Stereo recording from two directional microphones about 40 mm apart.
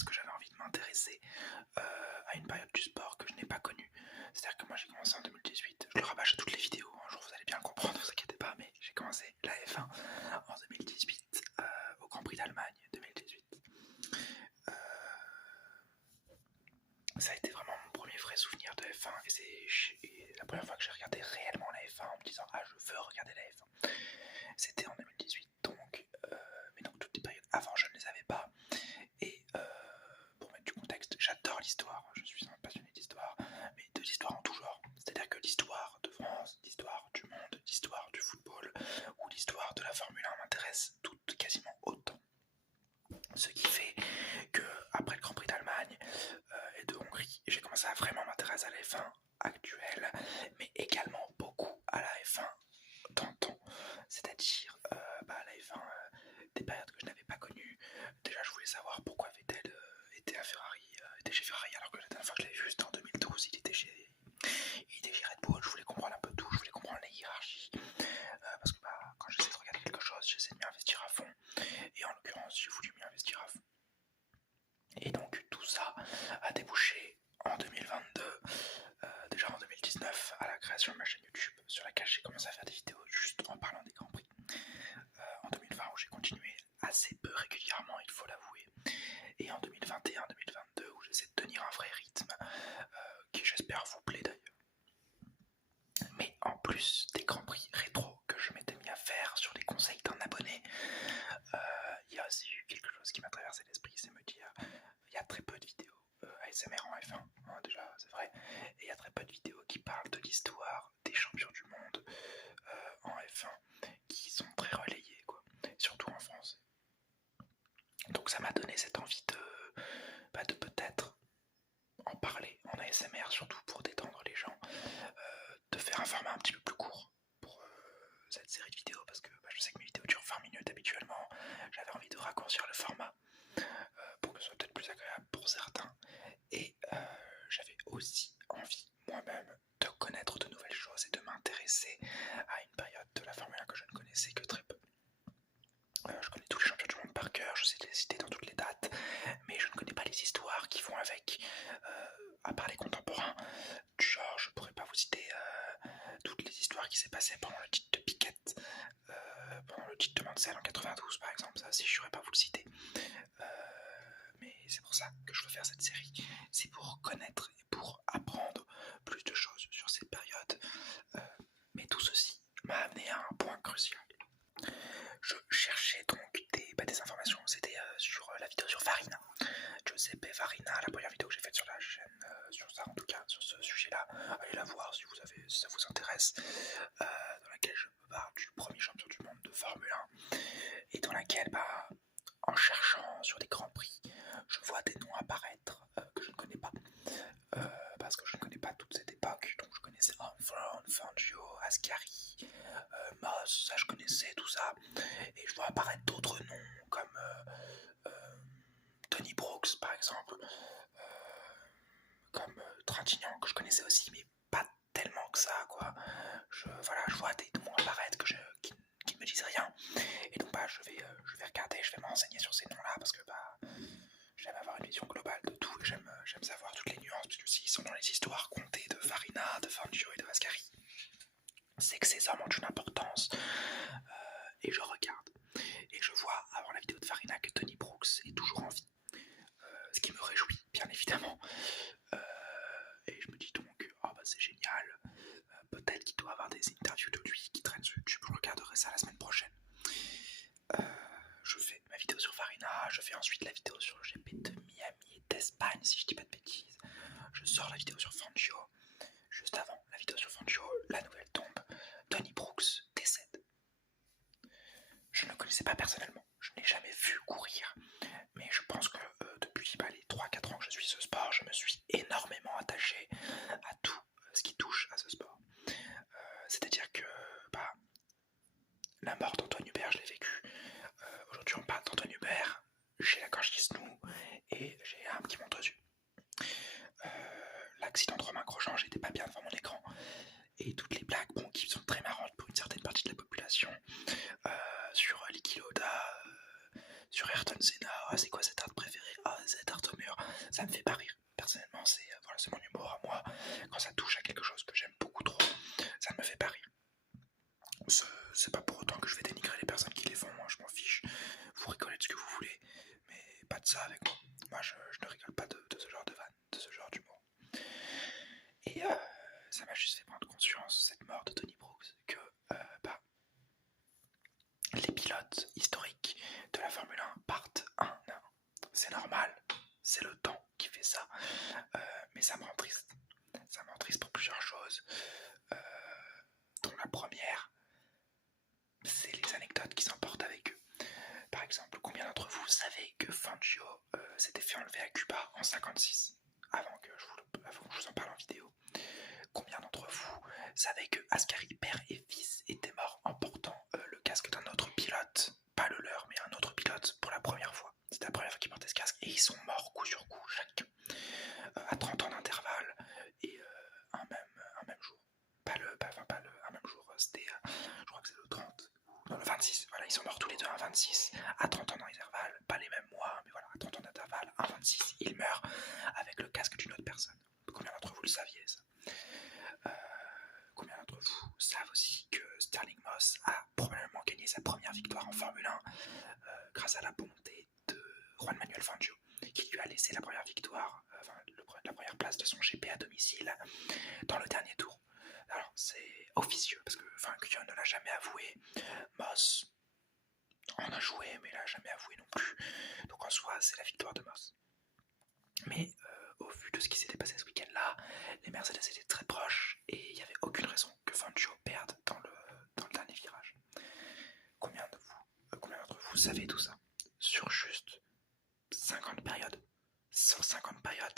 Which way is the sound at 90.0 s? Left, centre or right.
Right.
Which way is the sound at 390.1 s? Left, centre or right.
Right.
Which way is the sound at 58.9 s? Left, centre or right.
Left.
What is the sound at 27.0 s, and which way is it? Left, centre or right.
Whispering, centre.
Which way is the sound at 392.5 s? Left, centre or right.
Right.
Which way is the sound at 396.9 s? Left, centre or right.
Right.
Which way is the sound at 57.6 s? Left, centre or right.
Centre.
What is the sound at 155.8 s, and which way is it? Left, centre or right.
Whispering, right.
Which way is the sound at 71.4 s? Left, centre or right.
Right.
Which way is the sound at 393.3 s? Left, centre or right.
Right.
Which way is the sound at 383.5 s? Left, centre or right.
Right.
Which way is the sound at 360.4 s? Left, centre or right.
Centre.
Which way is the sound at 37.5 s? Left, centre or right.
Centre.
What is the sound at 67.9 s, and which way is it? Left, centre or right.
Whispering, left.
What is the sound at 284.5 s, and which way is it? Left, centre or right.
Whispering, left.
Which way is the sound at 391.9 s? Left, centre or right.
Right.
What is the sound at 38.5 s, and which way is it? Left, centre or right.
Whispering, centre.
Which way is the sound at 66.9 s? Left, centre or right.
Centre.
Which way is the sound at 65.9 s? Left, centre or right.
Left.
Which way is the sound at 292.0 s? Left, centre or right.
Centre.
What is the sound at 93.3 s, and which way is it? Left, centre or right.
Speech, right.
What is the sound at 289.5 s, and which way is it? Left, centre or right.
Whispering, centre.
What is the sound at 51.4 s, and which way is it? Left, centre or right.
Whispering, right.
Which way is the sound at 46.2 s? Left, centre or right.
Right.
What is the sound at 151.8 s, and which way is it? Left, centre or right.
Gasp, right.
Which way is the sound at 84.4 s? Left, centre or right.
Right.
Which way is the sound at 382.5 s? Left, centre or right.
Right.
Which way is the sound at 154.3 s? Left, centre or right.
Centre.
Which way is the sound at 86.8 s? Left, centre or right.
Right.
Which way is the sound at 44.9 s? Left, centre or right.
Right.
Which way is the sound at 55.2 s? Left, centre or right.
Centre.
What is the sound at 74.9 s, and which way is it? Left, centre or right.
Speech, centre.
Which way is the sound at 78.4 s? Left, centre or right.
Right.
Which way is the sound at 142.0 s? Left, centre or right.
Left.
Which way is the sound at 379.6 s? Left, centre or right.
Right.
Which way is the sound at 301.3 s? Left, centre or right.
Right.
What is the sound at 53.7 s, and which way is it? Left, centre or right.
Whispering, centre.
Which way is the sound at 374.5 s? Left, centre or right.
Right.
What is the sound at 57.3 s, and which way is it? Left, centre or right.
Whispering, right.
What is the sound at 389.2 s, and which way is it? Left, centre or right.
Whispering, right.